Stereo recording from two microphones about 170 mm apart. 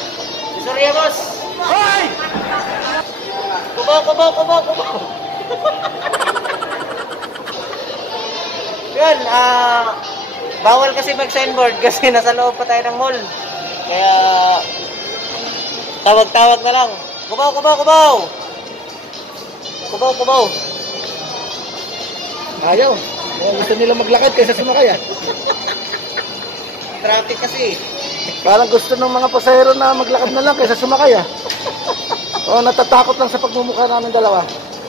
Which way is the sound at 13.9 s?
35° left (ahead or behind).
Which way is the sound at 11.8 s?
10° right (ahead or behind).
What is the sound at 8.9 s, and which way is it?
Speech, 15° right (ahead or behind).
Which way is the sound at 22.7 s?
55° right (ahead or behind).